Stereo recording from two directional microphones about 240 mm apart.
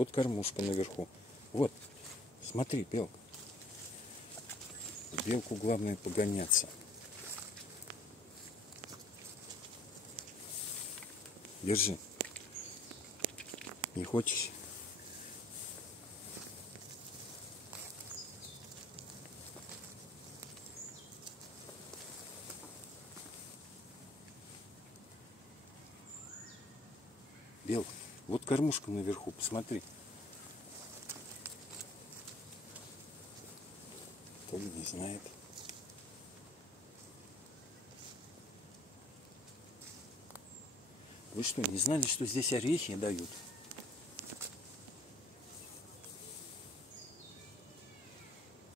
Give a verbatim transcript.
Вот кормушка наверху. Вот, смотри, белка. Белку главное погоняться. Держи. Не хочешь? Белка, вот кормушка наверху, посмотри. То ли не знает. Вы что, не знали, что здесь орехи дают?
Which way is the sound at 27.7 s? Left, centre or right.
Left.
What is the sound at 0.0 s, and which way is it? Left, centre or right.
Speech, left.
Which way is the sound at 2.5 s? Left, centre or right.
Left.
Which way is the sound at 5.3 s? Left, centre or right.
Left.